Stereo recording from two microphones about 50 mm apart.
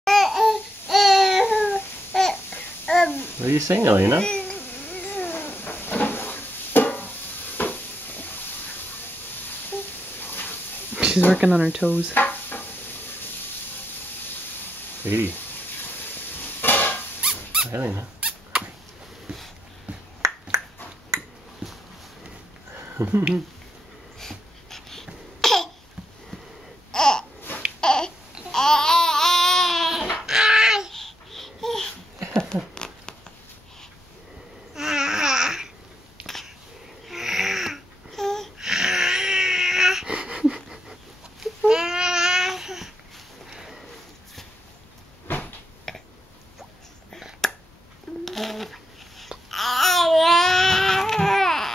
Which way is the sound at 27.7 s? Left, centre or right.
Centre.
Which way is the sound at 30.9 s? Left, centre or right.
Centre.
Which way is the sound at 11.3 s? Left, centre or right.
Centre.